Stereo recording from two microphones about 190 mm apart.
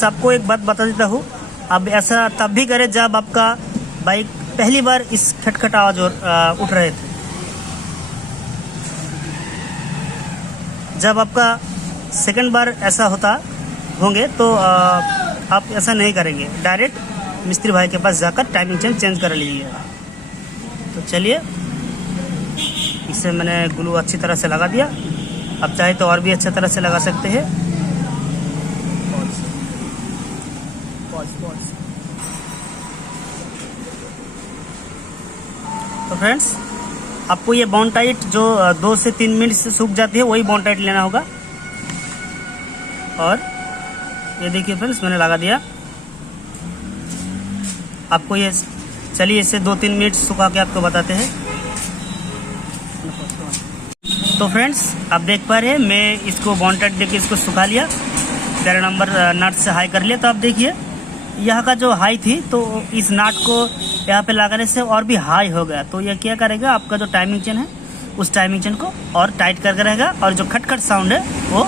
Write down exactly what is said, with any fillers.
आपको एक बात बता देता हूँ, अब ऐसा तब भी करें जब आपका बाइक पहली बार इस खटखट आवाज उठ रहे थे। जब आपका सेकंड बार ऐसा होता होंगे तो आ, आप ऐसा नहीं करेंगे, डायरेक्ट मिस्त्री भाई के पास जाकर टाइमिंग चेन चेंज कर लीजिएगा। तो चलिए, इसे मैंने ग्लू अच्छी तरह से लगा दिया। अब चाहे तो और भी अच्छी तरह से लगा सकते हैं। तो फ्रेंड्स, आपको ये बॉन्ड टाइट जो दो से तीन मिनट से सूख जाती है वही बॉन्ड टाइट लेना होगा। और ये देखिए फ्रेंड्स, मैंने लगा दिया। आपको ये, चलिए इसे दो तीन मिनट सुखा के आपको बताते हैं। तो फ्रेंड्स, आप देख पा रहे हैं मैं इसको बॉन्ड टाइट देके इसको सुखा लिया, तेरह नंबर नट से हाई कर लिया। तो आप देखिए यहाँ का जो हाई थी तो इस नाट को यहाँ पे लगाने से और भी हाई हो गया। तो ये क्या करेगा, आपका जो टाइमिंग चेन है उस टाइमिंग चेन को और टाइट करके रहेगा और जो खटखट साउंड है वो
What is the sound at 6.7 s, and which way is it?
Speech, 15° right (ahead or behind).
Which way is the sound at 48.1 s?
5° right (ahead or behind).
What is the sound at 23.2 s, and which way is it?
Speech, 10° right (ahead or behind).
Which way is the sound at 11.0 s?
15° right (ahead or behind).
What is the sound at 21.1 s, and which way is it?
Speech, centre (ahead or behind).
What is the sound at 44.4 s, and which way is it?
Speech, centre (ahead or behind).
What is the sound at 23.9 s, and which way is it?
Speech, 10° right (ahead or behind).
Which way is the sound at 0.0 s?
10° right (ahead or behind).